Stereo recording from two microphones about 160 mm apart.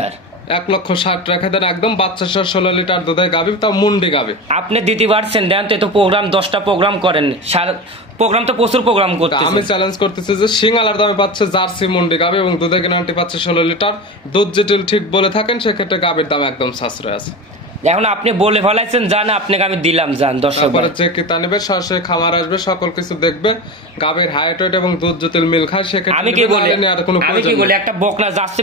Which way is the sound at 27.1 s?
70° right (ahead or behind).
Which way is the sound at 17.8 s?
40° right (ahead or behind).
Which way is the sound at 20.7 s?
30° left (ahead or behind).